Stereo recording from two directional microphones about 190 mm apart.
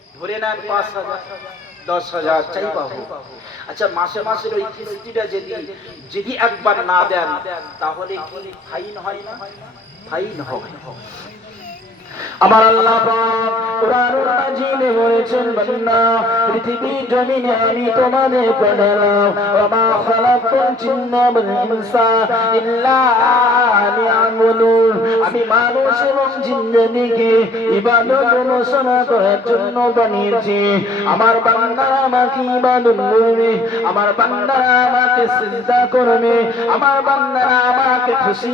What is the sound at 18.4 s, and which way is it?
Speech, 20° right (ahead or behind).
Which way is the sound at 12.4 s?
15° right (ahead or behind).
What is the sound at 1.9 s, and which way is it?
Music, 20° right (ahead or behind).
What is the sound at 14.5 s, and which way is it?
Music, 20° right (ahead or behind).